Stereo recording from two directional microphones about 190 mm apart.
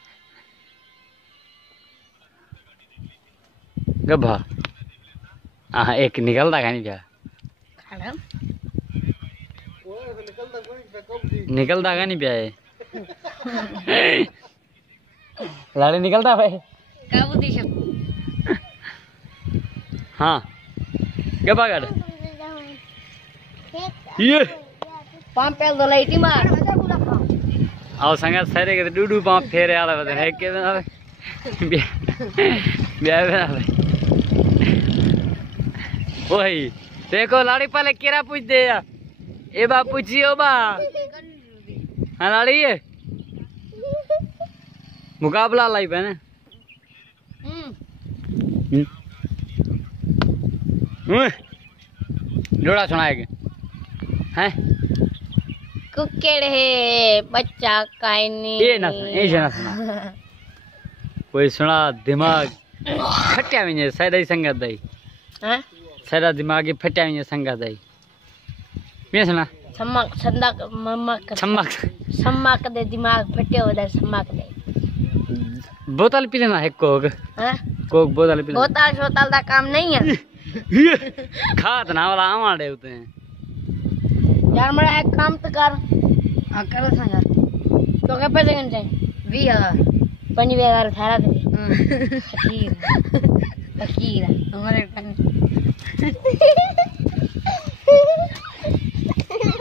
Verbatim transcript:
गब्भा हाँ एक निकलता कहीं जा निकलता का नहीं पिया लाड़ी निकलता भाई हाँ गब्भा कर ये पंप पे तो लाइटी मार आओ संगत सारे के डूडू पंप फेरे आला बता है के ना बिया बिया भाई ओही देखो लाड़ी पहले केरा पूछ दे या ए बा पूछियो बा हां लाड़ी ये मुकाबला लाई पे ना हम्म जोड़ा सुनाएगा हैं कुकेड़ है बच्चा काई नहीं ये ना सुना ये ना सुना कोई सुना दिमाग फटिया भी नहीं शायद ही संगत दई हैं सारा दिमाग ही फटिया भी नहीं संगत दई मैं सुना छमक छंदा मम्मक छमक छमक दे दिमाग फटिया हो दे छमक दे बोतल पी लेना है कोक हैं कोक बोतल पी बोतल बोतल दा काम नहीं है खात ना वाला आवाड़े होते हैं यार मेरा एक काम तो कर हाँ कर था यार तो क्या पैसे कितने चाहिए बीस हजार पंजी हजार अठारह दे फकीर फकीर हमारे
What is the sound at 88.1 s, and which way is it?
Speech, 35° right (ahead or behind).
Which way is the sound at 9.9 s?
30° right (ahead or behind).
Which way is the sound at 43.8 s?
30° right (ahead or behind).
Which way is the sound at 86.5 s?
25° left (ahead or behind).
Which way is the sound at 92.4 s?
40° left (ahead or behind).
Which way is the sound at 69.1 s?
Centre (ahead or behind).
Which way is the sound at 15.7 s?
10° right (ahead or behind).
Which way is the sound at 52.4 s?
Centre (ahead or behind).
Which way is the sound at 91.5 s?
55° left (ahead or behind).